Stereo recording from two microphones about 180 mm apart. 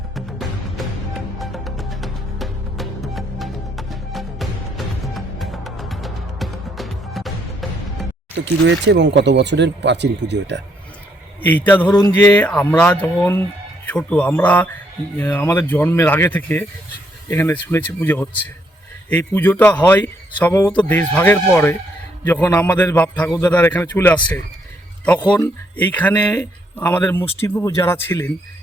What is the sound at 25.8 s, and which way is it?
A man's voice, 10° left (ahead or behind).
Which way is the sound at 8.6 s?
85° right.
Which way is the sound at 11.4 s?
10° left (ahead or behind).